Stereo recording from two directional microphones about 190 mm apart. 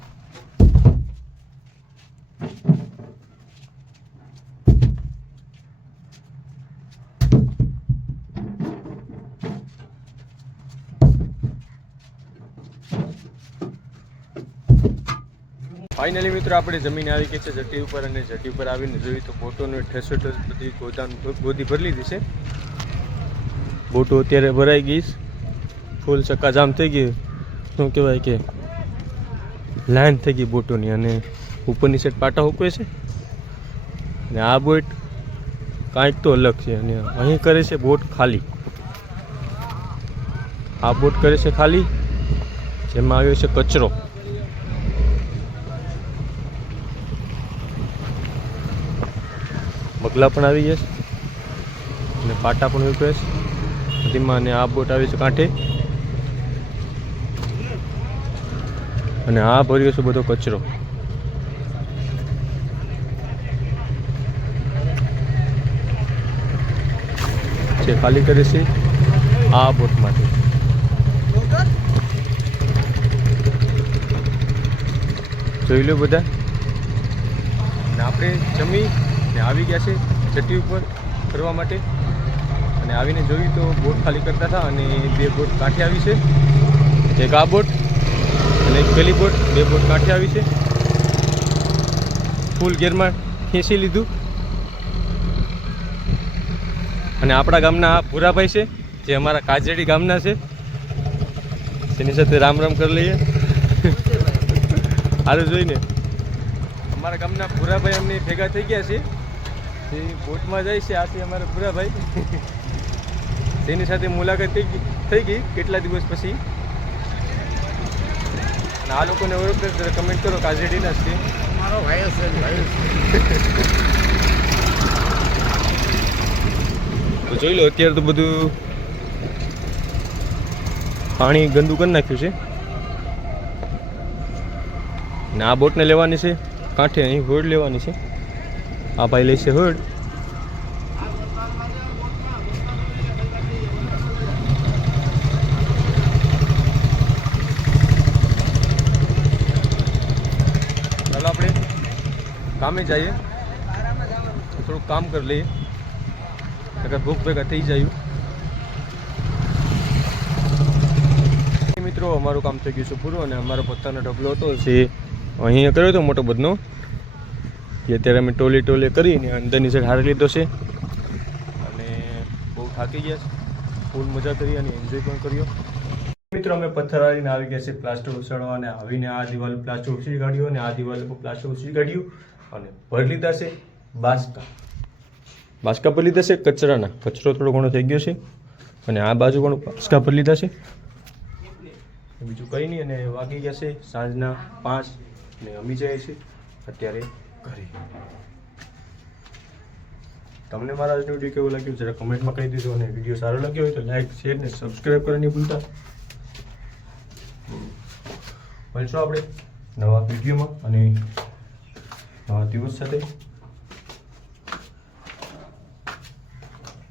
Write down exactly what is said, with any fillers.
Finally મિત્રો આપણે જમીન આવી ગઈ છે જટી ઉપર, અને જટી ઉપર આવીને જોયું તો બોટોનો ઠેસો ઠેસ બધી ગોદામ ગોદી ભરી લીધી છે. બોટો અત્યારે ભરાઈ ગઈ, ફૂલ ચક્કાજામ થઈ ગઈ, શું કહેવાય કે લાઈન થઈ ગઈ બોટોની. અને ઉપરની સાઈડ પાટા ઉકવે છે, અને આ બોટ કાંઈક તો અલગ છે. અને અહીં કરે છે બોટ ખાલી, આ બોટ કરે છે ખાલી, જેમાં આવ્યો છે કચરો. બગલા પણ આવી જશે અને પાટા પણ ઉકળે છે બધીમાં. અને આ બોટ આવી છે કાંઠે, અને આ ભર્યો છે બધો કચરો. જે ખાલી કરે છે આ બોટમાંથી. જોઈ લો બધા. અને આપણે જમી ને આવી ગયા છે જટી ઉપર ફરવા માટે. અને આવીને જોયું તો બોટ ખાલી કરતા હતા, અને બે બોટ કાંઠે આવી છે, એક આ બોટ અને એક પેલી બોટ. બે બોટ કાંઠે આવી છે, ફૂલ ગેરમાં ખેંચી લીધું. અને આપણા ગામના આ ભૂરાભાઈ છે, જે અમારા કાજેડી ગામના છે, તેની સાથે રામ રામ કરી લઈએ. સારું જોઈને અમારા ગામના ભૂરાભાઈ અમને ભેગા થઈ ગયા છે, જે બોટમાં જાય છે. આથી અમારા ભૂરાભાઈ, તેની સાથે મુલાકાત થઈ ગઈ થઈ ગઈ કેટલા દિવસ પછી. અને આ લોકોને ઓળખતા જરા કમેન્ટ કરો, કાજેડીના છે મારો ભાઈ છે ભાઈ. તો જોઈ લો, અત્યારે તો બધું પાણી ગંદુ કરી નાખ્યું છે. ને આ બોટને લેવાની છે કાંઠે, અહીં હોડ લેવાની છે. આ ભાઈ લે છે હોડ. ચાલો આપણે કામે જઈએ, થોડુંક કામ કરી લઈએ, અગર ભૂખ ભેગા થઈ જાય. મિત્રો અમારું કામ થઈ ગયું છે પૂરું, અને અમારો પોતાનો ઢગલો હતો જે અહીંયા કર્યો હતો મોટો બધનો, જે અત્યારે અમે ટોલી ટોલે કરીને અંદરની સાઈડ હારી લીધો છે. અને બહુ થાકી ગયા છે, ફૂલ મજા કરી અને એન્જોય પણ કર્યો. મિત્રો અમે પથ્થર હારીને આવી ગયા છે પ્લાસ્ટર ઉછાળવા, અને આવીને આ દિવાલ પ્લાસ્ટર ઉછળી કાઢ્યું, અને આ દિવાલ પર પ્લાસ્ટર ઉછળી કાઢ્યું, અને ભરી લીધા છે બાસકા. બાસકા પર લીધા છે કચરાના, કચરો થોડો ઘણો થઈ ગયો છે. અને આ બાજુ પણ બાસકા પર લીધા છે, બીજું કંઈ નહીં. અને વાગી ગયા છે સાંજના પાંચ, ને અમી જાય છે અત્યારે ઘરે. તમને મારા આજનો વિડીયો કેવો લાગ્યો જરા કમેન્ટમાં કહી દીધો, અને વિડીયો સારો લાગ્યો હોય તો લાઈક શેર ને સબસ્ક્રાઈબ કરવાની ભૂલતા. મળશું આપણે નવા વિડીયોમાં અને નવા દિવસ સાથે.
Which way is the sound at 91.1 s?
30° left (ahead or behind).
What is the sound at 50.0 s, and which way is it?
Speech, 5° right (ahead or behind).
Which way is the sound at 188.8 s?
Centre (ahead or behind).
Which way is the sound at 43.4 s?
20° right (ahead or behind).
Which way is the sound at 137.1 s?
5° right (ahead or behind).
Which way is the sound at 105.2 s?
Centre (ahead or behind).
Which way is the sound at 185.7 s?
5° right (ahead or behind).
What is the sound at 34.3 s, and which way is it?
Speech, 10° right (ahead or behind).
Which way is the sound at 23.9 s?
15° right (ahead or behind).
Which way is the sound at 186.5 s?
5° right (ahead or behind).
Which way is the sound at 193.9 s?
5° left (ahead or behind).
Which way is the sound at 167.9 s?
10° right (ahead or behind).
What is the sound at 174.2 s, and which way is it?
Speech, 10° left (ahead or behind).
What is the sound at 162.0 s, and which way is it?
Speech, 5° left (ahead or behind).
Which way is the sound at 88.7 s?
5° right (ahead or behind).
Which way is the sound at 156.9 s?
10° left (ahead or behind).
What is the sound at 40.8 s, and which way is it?
Speech, 10° right (ahead or behind).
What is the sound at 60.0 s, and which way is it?
Speech, 15° right (ahead or behind).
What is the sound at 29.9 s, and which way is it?
Speech, 10° right (ahead or behind).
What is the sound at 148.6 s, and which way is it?
Vehicle, 25° left (ahead or behind).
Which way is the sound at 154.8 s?
5° left (ahead or behind).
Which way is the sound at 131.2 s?
5° right (ahead or behind).